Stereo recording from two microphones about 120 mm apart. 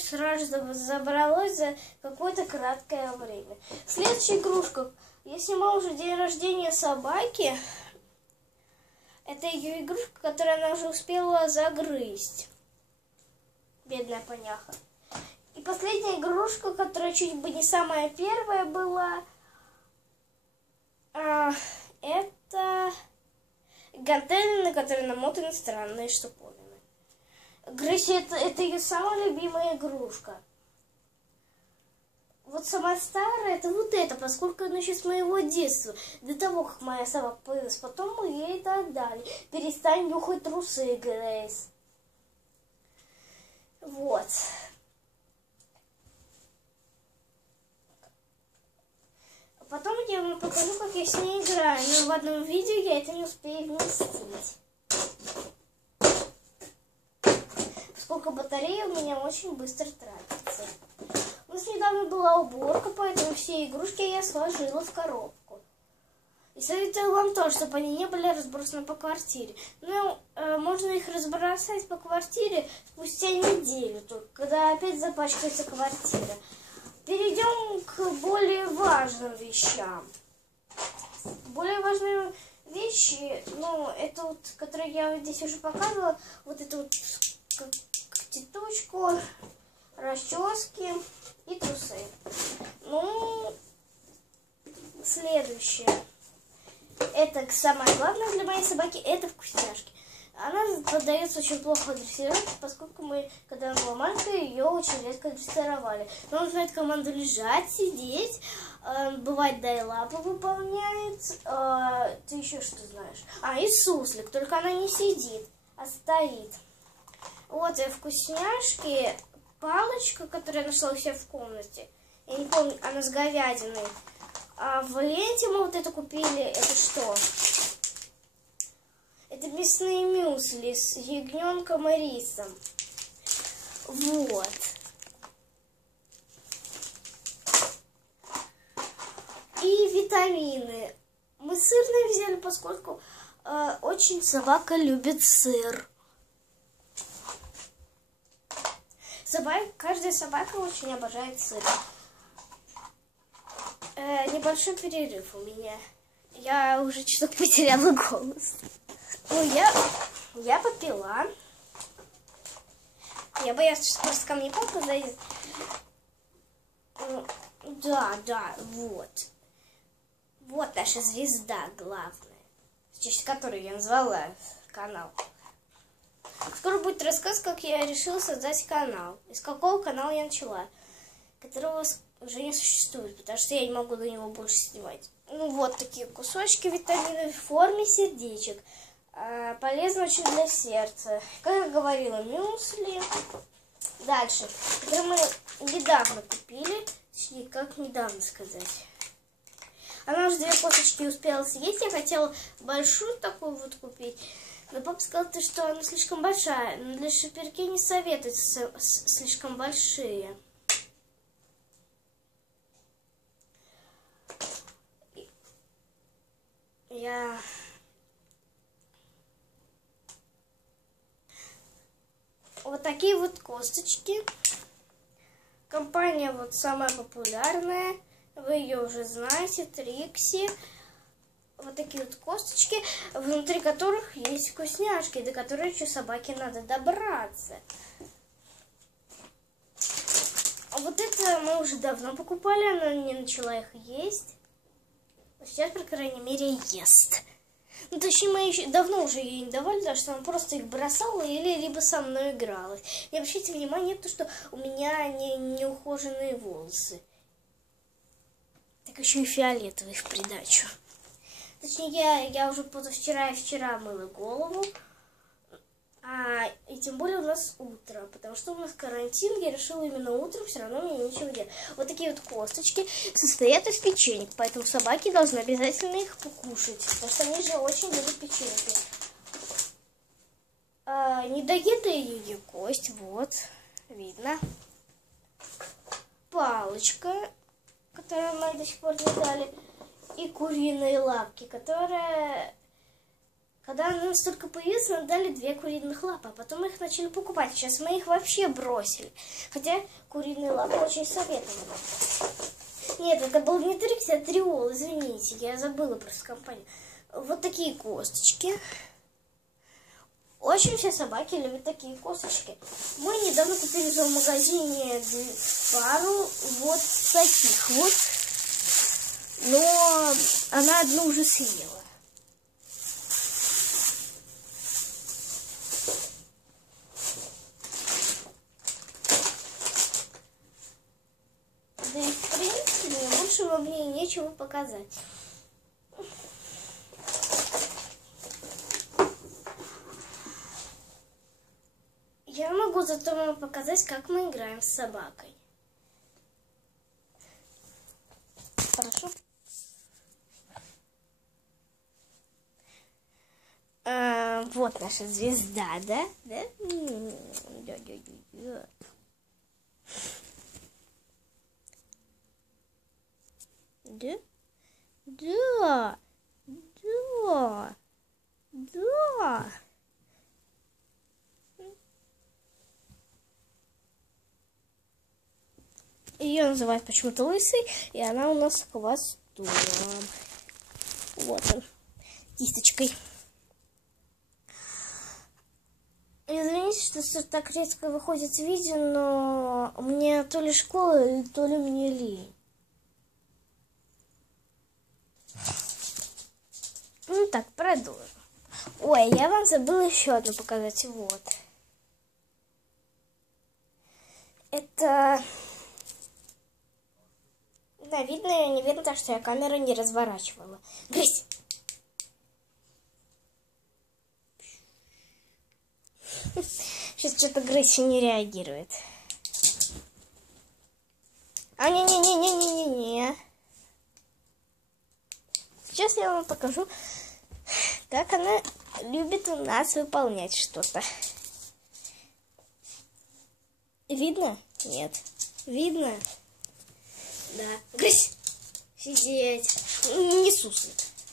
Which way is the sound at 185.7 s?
Centre (ahead or behind).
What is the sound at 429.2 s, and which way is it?
Speech, 5° left (ahead or behind).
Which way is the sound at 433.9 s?
45° left (ahead or behind).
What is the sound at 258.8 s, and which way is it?
Speech, 5° right (ahead or behind).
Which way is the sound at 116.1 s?
20° right (ahead or behind).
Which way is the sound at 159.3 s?
Centre (ahead or behind).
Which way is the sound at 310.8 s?
15° right (ahead or behind).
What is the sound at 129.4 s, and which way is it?
Speech, 20° right (ahead or behind).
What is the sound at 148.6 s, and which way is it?
Speech, 15° right (ahead or behind).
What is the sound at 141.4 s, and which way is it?
A woman's voice, 15° right (ahead or behind).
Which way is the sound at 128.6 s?
25° right (ahead or behind).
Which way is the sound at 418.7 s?
15° left (ahead or behind).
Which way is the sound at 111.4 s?
15° right (ahead or behind).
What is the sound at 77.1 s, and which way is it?
A child's voice, 15° right (ahead or behind).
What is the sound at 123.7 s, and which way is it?
Speech, 30° right (ahead or behind).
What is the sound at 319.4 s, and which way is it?
Speech, 10° left (ahead or behind).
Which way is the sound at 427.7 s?
15° left (ahead or behind).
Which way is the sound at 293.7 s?
10° right (ahead or behind).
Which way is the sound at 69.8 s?
10° right (ahead or behind).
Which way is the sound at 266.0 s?
15° right (ahead or behind).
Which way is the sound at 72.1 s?
15° right (ahead or behind).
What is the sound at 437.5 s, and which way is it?
A woman's voice, 90° left.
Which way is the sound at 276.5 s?
15° right (ahead or behind).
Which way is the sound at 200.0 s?
15° right (ahead or behind).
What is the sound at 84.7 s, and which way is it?
A child's voice, 20° right (ahead or behind).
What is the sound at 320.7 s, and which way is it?
Speech, 20° left (ahead or behind).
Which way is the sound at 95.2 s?
15° right (ahead or behind).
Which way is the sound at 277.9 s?
30° right (ahead or behind).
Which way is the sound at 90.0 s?
20° right (ahead or behind).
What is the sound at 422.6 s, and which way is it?
A child's voice, 15° left (ahead or behind).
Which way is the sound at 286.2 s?
10° right (ahead or behind).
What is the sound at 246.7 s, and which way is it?
A woman's voice, 5° left (ahead or behind).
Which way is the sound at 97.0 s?
15° right (ahead or behind).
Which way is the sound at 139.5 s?
15° right (ahead or behind).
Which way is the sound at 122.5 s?
25° right (ahead or behind).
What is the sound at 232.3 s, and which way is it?
Speech, 10° right (ahead or behind).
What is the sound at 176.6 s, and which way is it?
A woman's voice, 5° right (ahead or behind).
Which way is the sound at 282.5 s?
5° left (ahead or behind).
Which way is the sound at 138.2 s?
25° right (ahead or behind).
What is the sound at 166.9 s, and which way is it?
Cough, 15° right (ahead or behind).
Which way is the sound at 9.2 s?
10° right (ahead or behind).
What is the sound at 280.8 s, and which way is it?
A child's voice, 15° right (ahead or behind).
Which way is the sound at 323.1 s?
20° right (ahead or behind).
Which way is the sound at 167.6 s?
10° right (ahead or behind).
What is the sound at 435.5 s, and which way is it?
Speech, 70° left (ahead or behind).